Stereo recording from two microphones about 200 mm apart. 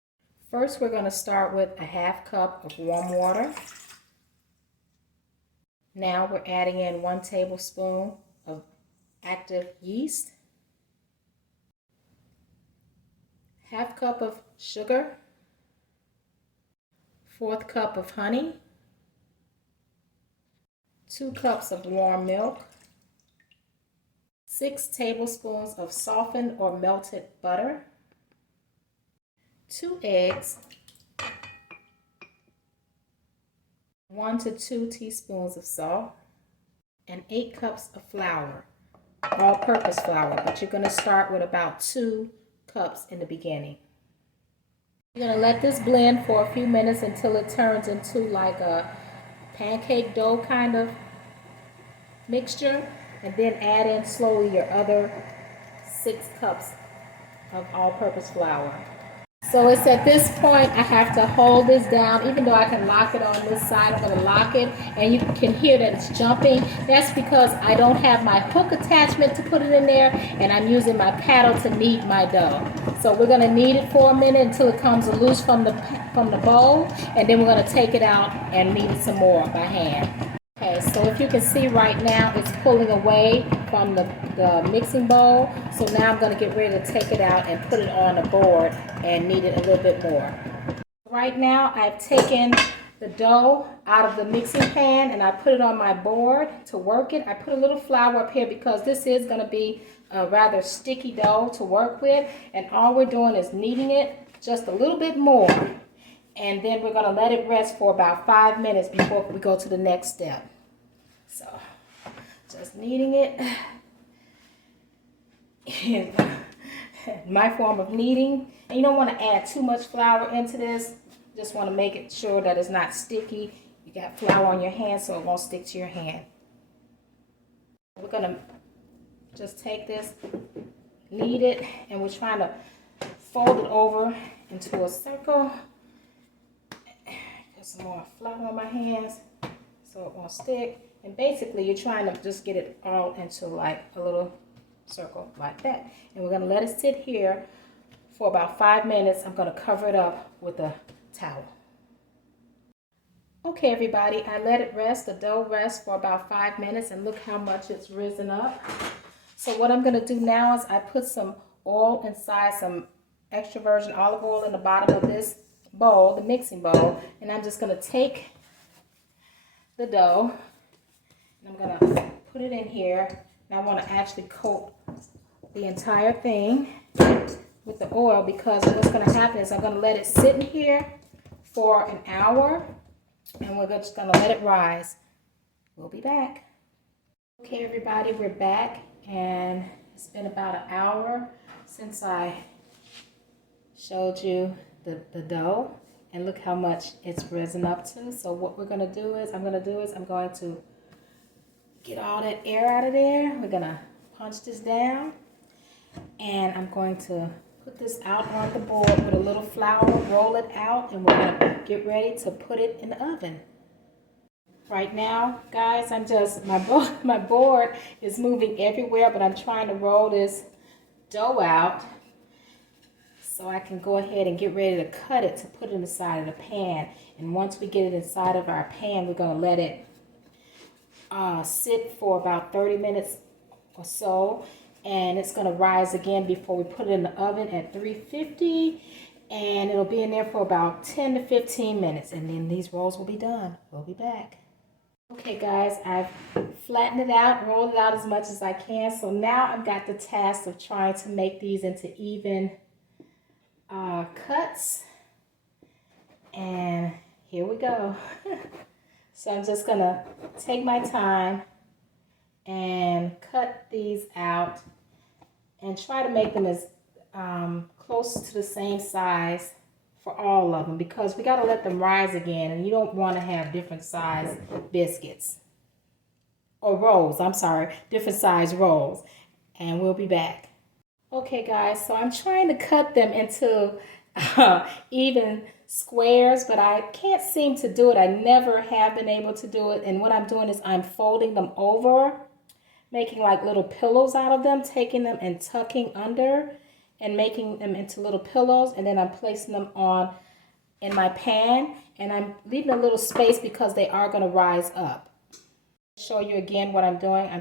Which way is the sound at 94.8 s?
50° left (ahead or behind).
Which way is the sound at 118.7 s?
30° left (ahead or behind).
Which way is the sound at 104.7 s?
40° left (ahead or behind).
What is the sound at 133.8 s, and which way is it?
A woman's voice, 45° left (ahead or behind).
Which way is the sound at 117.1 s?
40° left (ahead or behind).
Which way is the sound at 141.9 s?
50° left (ahead or behind).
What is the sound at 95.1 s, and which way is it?
Speech, 50° left (ahead or behind).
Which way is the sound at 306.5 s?
40° left (ahead or behind).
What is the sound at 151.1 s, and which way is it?
A woman's voice, 50° left (ahead or behind).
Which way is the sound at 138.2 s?
35° left (ahead or behind).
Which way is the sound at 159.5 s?
50° left (ahead or behind).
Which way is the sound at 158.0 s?
75° left (ahead or behind).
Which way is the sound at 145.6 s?
50° left (ahead or behind).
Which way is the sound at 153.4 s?
45° left (ahead or behind).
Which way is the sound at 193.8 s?
35° left (ahead or behind).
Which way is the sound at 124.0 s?
45° left (ahead or behind).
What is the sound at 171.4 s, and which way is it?
Dishes, 50° left (ahead or behind).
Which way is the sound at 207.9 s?
50° left (ahead or behind).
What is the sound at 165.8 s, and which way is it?
A woman's voice, 50° left (ahead or behind).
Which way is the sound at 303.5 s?
45° left (ahead or behind).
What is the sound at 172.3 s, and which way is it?
A woman's voice, 50° left (ahead or behind).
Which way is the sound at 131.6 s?
50° left (ahead or behind).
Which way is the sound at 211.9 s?
45° left (ahead or behind).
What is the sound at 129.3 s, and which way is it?
A woman's voice, 50° left (ahead or behind).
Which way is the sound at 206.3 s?
30° left (ahead or behind).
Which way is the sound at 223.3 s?
35° left (ahead or behind).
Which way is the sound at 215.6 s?
30° left (ahead or behind).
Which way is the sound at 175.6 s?
50° left (ahead or behind).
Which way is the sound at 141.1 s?
45° left (ahead or behind).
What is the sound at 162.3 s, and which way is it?
A woman's voice, 50° left (ahead or behind).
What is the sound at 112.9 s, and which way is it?
Speech, 50° left (ahead or behind).